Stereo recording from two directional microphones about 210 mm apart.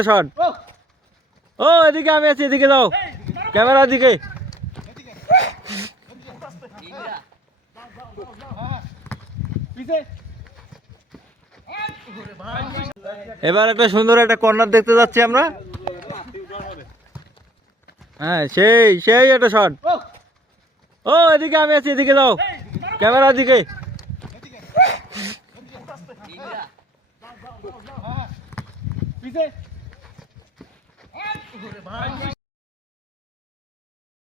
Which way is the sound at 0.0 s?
20° right (ahead or behind).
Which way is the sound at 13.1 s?
25° right (ahead or behind).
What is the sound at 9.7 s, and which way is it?
Speech, 40° left (ahead or behind).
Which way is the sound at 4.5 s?
Centre (ahead or behind).